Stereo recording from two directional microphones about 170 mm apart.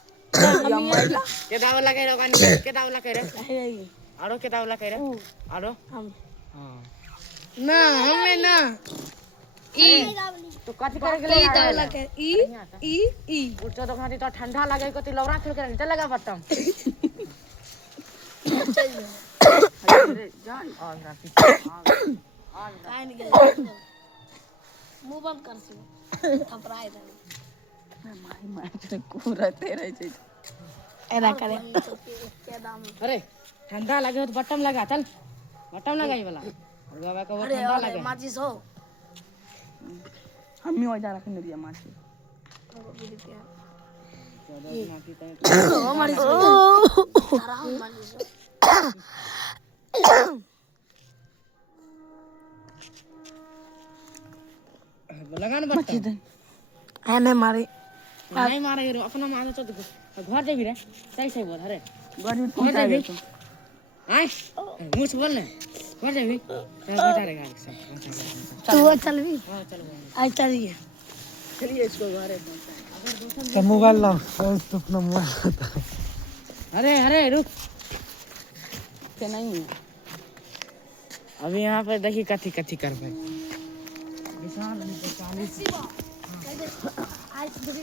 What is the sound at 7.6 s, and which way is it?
A child's voice, 60° left (ahead or behind).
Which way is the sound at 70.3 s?
45° left (ahead or behind).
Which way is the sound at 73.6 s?
40° left (ahead or behind).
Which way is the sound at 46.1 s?
40° right (ahead or behind).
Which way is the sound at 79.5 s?
40° right (ahead or behind).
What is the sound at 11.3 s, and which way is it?
A child's voice, 60° left (ahead or behind).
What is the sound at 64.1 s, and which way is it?
A woman's voice, 50° left (ahead or behind).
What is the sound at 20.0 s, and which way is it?
Speech, 10° left (ahead or behind).